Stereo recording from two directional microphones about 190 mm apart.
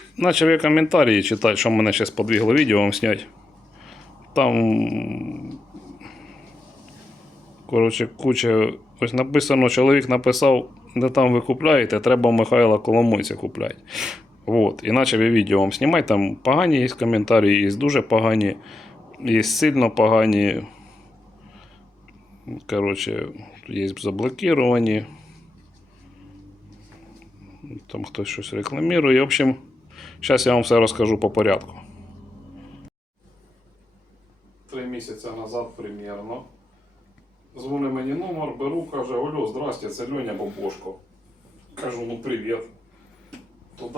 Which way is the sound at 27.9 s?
Centre (ahead or behind).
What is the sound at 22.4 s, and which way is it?
Speech, centre (ahead or behind).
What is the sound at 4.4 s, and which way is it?
Speech, centre (ahead or behind).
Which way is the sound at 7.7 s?
Centre (ahead or behind).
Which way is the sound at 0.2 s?
Centre (ahead or behind).